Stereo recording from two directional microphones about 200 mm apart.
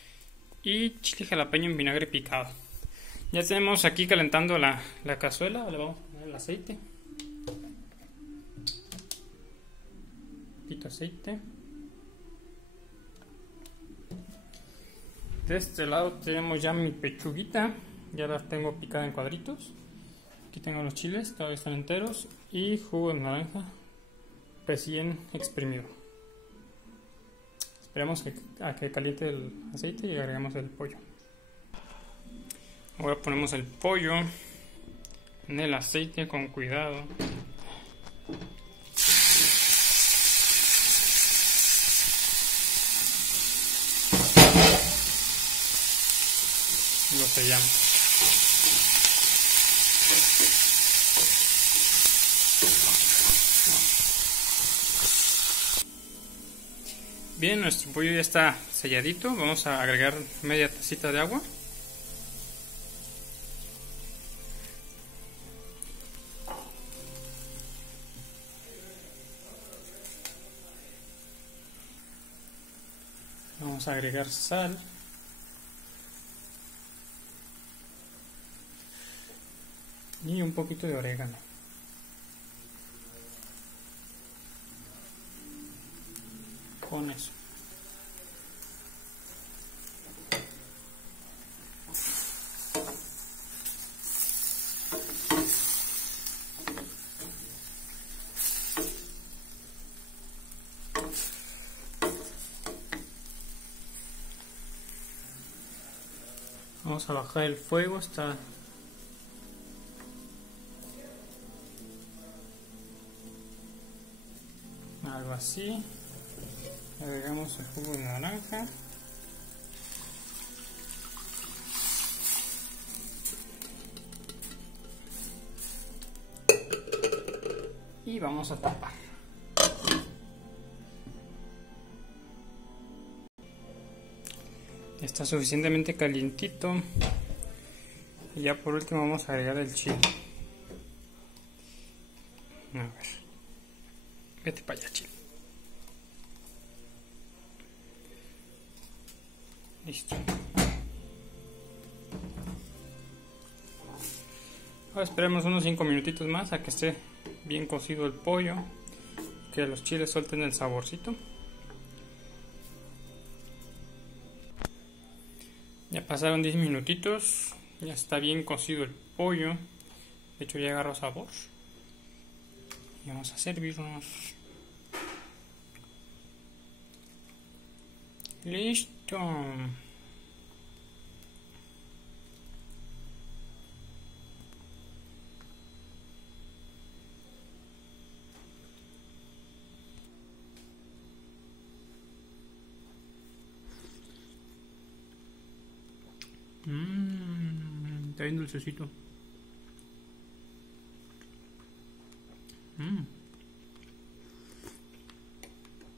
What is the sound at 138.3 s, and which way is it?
A man's voice, 10° right (ahead or behind).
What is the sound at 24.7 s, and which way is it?
Speech, 20° left (ahead or behind).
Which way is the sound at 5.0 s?
10° left (ahead or behind).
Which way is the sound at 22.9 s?
25° left (ahead or behind).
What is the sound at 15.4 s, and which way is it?
A man's voice, 10° left (ahead or behind).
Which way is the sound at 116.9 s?
15° left (ahead or behind).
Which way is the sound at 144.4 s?
5° right (ahead or behind).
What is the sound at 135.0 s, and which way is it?
Speech, 5° right (ahead or behind).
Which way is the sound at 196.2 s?
Centre (ahead or behind).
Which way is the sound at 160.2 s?
10° right (ahead or behind).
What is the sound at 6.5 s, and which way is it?
Speech, 40° left (ahead or behind).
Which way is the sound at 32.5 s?
5° right (ahead or behind).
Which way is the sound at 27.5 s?
20° left (ahead or behind).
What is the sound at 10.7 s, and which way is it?
Speech, 20° left (ahead or behind).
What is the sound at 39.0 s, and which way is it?
Spray, 30° right (ahead or behind).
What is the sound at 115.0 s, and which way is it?
Music, 20° left (ahead or behind).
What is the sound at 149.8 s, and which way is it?
A man's voice, 10° right (ahead or behind).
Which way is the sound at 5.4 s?
25° left (ahead or behind).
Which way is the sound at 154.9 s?
10° right (ahead or behind).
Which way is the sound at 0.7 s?
5° right (ahead or behind).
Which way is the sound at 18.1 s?
5° left (ahead or behind).